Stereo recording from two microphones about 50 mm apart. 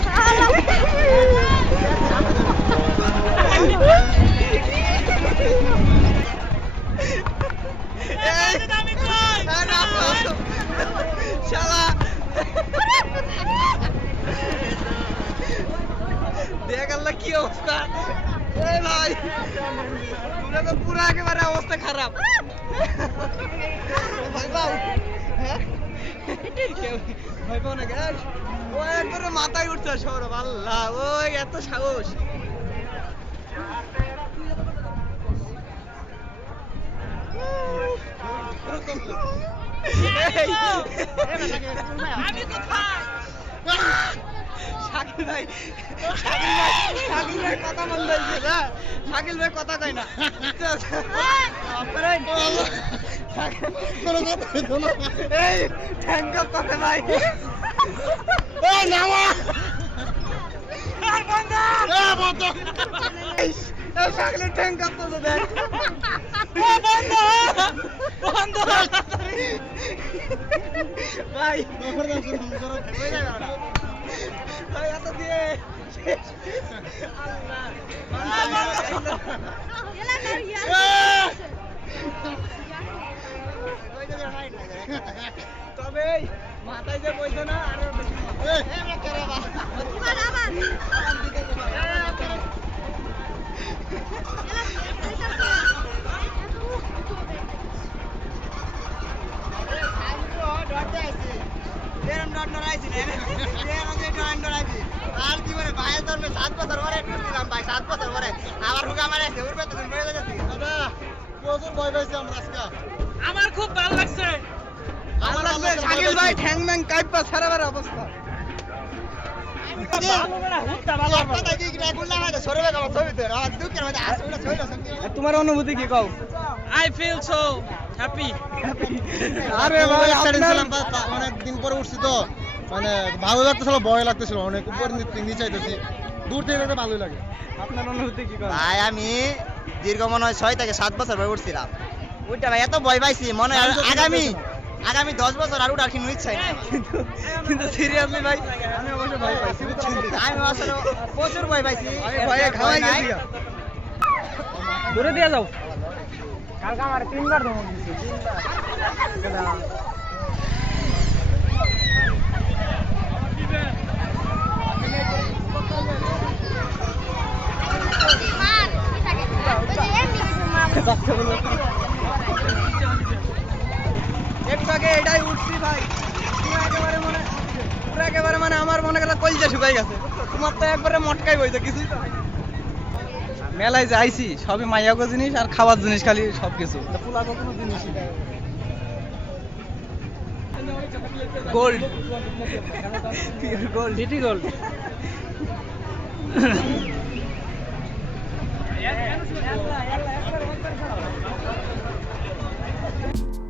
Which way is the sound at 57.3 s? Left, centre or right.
Left.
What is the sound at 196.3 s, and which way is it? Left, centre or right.
Speech, centre.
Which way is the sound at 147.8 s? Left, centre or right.
Centre.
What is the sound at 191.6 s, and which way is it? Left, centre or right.
Speech, centre.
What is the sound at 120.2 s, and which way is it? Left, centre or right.
Speech, left.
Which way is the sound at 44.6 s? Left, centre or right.
Centre.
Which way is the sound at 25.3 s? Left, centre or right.
Centre.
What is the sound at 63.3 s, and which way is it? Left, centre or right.
Speech, left.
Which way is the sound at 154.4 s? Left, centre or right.
Centre.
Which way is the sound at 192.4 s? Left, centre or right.
Right.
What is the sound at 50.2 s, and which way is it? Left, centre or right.
Speech, centre.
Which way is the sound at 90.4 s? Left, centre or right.
Centre.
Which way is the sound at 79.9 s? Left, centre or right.
Centre.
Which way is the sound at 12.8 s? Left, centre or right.
Centre.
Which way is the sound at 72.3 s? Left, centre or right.
Centre.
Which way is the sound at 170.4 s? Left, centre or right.
Right.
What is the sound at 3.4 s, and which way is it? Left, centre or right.
Chatter, centre.